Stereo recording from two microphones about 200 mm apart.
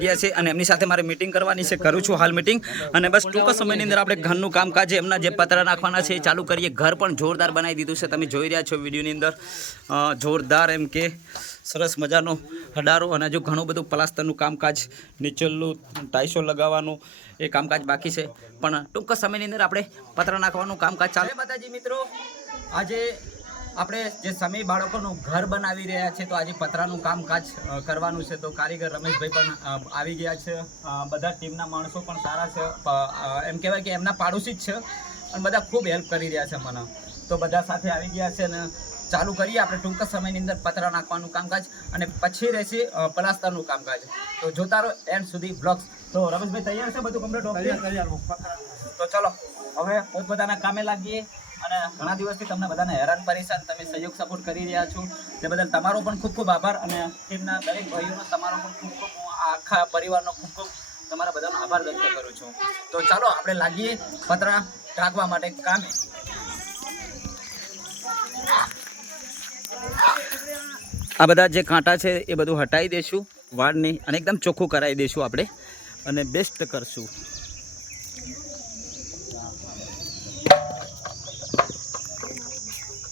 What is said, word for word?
છે અને એમની સાથે મારે મીટિંગ કરવાની છે, કરું છું હાલ મીટિંગ અને બસ ટૂંક સમયની અંદર આપણે ઘરનું કામકાજ એમના જે પતરા નાખવાના છે એ ચાલુ કરીએ। ઘર પણ જોરદાર બનાવી દીધું છે, તમે જોઈ રહ્યા છો વિડીયોની અંદર, જોરદાર એમ કે સરસ મજાનો હડારો અને જો ઘણું બધું પ્લાસ્ટરનું કામકાજ, નીચેલું ટાઈસો લગાવવાનું એ કામકાજ બાકી છે, પણ ટૂંક સમયની અંદર આપણે પતરા નાખવાનું કામકાજ ચાલે। માતાજી મિત્રો, આજે આપણે જે સમય બાળકોનું ઘર બનાવી રહ્યા છે તો આજે પતરાનું કામકાજ કરવાનું છે, તો કારીગર રમેશભાઈ પણ આવી ગયા છે, બધા ટીમના માણસો પણ સારા છે, એમ કહેવાય કે એમના પાડોશી જ છે અને બધા ખૂબ હેલ્પ કરી રહ્યા છે મને, તો બધા સાથે આવી ગયા છે અને ચાલુ કરીએ આપણે ટૂંક સમયની અંદર પતરા નાખવાનું કામકાજ અને પછી રહેશે પ્લાસ્ટરનું કામકાજ, તો જોતા રહો એન્ડ સુધી બ્લોગ્સ। તો રમેશભાઈ તૈયાર છે, બધું કમ્પ્લીટ ઓકે? તો ચલો હવે પોતપોતાના કામે લાગીએ અને ઘણા દિવસથી તમને બધાને હેરાન પરેશાન તમે સહયોગ સપોર્ટ કરી રહ્યા છો તે બદલ તમારો પણ ખૂબ ખૂબ આભાર અને ટીમના દરેક ભાઈઓનો તમારો પણ ખૂબ ખૂબ આખા પરિવારનો ખૂબ ખૂબ તમારા બધાનો આભાર વ્યક્ત કરું છું। તો ચાલો આપણે લાગીએ પતરા ઢાંકવા માટે કામે। આ બધા જે કાંટા છે એ બધું હટાવી દઈશું વાળની અને એકદમ ચોખ્ખું કરાવી દઈશું આપણે અને બેસ્ટ કરશું।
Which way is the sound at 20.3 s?
Centre (ahead or behind).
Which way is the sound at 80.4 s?
20° left (ahead or behind).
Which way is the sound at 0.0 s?
5° right (ahead or behind).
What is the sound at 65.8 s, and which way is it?
Speech, 20° right (ahead or behind).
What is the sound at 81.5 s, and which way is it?
Chicken, 20° left (ahead or behind).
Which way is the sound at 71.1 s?
10° left (ahead or behind).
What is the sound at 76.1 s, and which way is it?
Speech, 15° left (ahead or behind).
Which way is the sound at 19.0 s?
35° right (ahead or behind).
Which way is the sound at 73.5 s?
10° left (ahead or behind).